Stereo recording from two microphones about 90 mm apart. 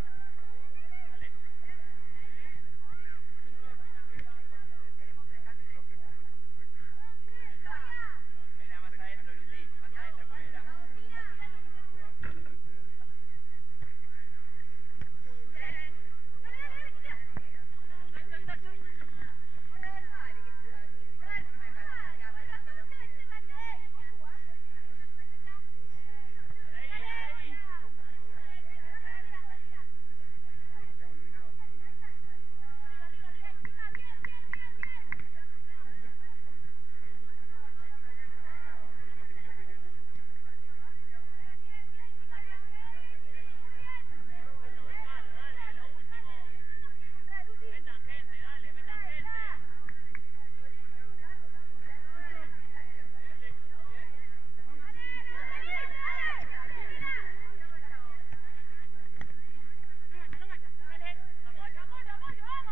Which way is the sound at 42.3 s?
20° right (ahead or behind).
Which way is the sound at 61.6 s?
20° right (ahead or behind).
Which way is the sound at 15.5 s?
20° left (ahead or behind).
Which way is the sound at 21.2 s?
20° left (ahead or behind).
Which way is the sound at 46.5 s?
60° right (ahead or behind).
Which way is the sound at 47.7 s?
20° right (ahead or behind).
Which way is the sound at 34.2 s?
30° right (ahead or behind).